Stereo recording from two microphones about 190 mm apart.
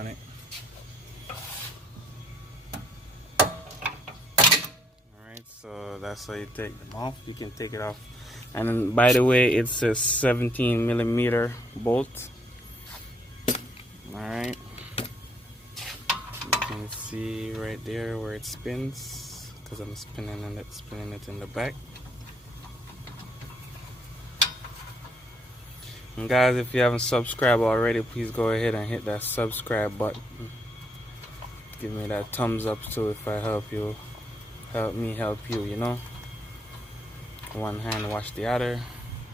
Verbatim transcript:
All right, so that's how you take them off. You can take it off. And then, by the way, it's a seventeen millimeter bolt. All right, you can see right there where it spins, because I'm spinning and it, spinning it in the back. And guys, if you haven't subscribed already, please go ahead and hit that subscribe button. Give me that thumbs up too if I help you. Help me help you, you know. One hand wash the other.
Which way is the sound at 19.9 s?
Centre (ahead or behind).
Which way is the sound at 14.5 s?
30° left (ahead or behind).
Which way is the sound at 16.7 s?
5° right (ahead or behind).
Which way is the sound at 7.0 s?
20° left (ahead or behind).